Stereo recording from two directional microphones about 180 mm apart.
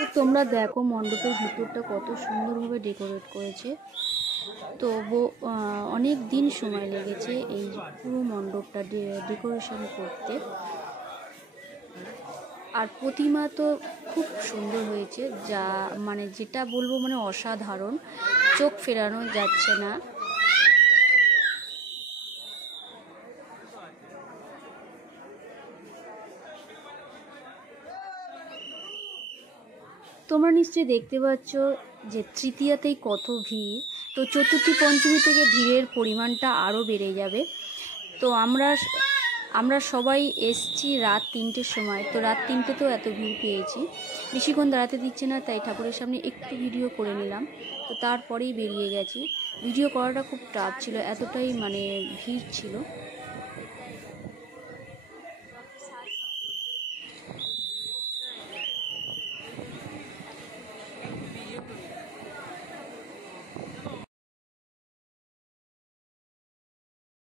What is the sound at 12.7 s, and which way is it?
Speech, 15° right (ahead or behind).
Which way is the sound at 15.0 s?
15° right (ahead or behind).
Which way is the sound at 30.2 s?
10° right (ahead or behind).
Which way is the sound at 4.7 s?
20° right (ahead or behind).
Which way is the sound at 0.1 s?
20° right (ahead or behind).